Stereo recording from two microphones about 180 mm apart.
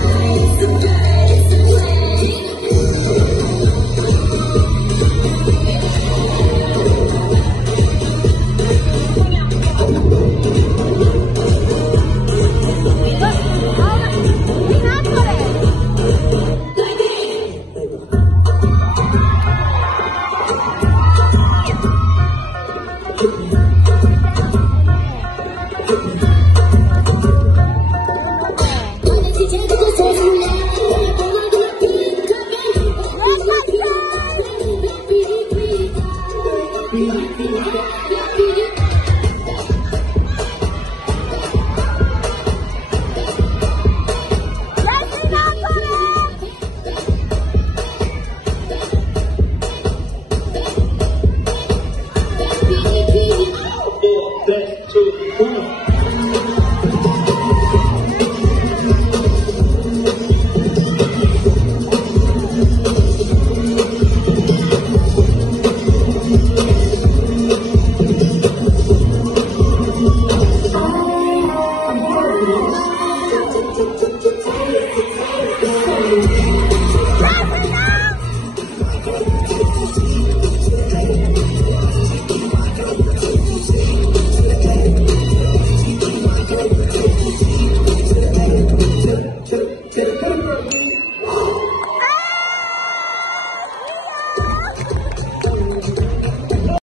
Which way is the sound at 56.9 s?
Centre (ahead or behind).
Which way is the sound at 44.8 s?
10° left (ahead or behind).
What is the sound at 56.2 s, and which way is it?
Music, 25° left (ahead or behind).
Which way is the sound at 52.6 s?
Centre (ahead or behind).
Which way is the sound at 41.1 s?
Centre (ahead or behind).